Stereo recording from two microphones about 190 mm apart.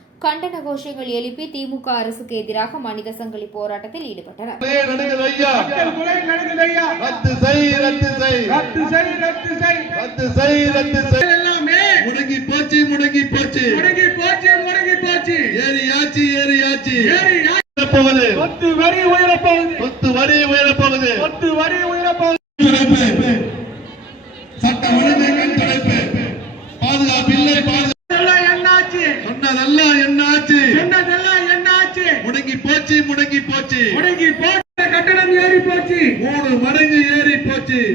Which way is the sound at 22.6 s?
40° left (ahead or behind).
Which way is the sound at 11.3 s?
65° left (ahead or behind).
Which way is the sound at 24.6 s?
50° left (ahead or behind).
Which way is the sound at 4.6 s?
15° right (ahead or behind).